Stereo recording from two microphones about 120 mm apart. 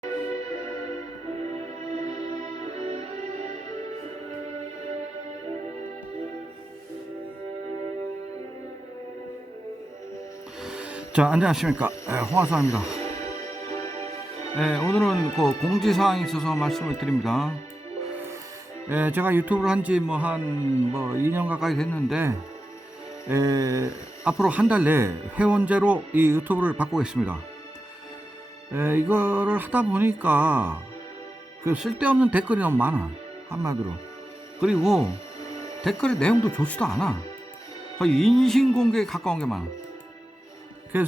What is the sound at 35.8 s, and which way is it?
Speech, 5° left (ahead or behind).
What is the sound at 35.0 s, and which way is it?
Music, 30° left (ahead or behind).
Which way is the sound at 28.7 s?
20° right (ahead or behind).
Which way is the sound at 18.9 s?
15° right (ahead or behind).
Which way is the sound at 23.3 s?
30° right (ahead or behind).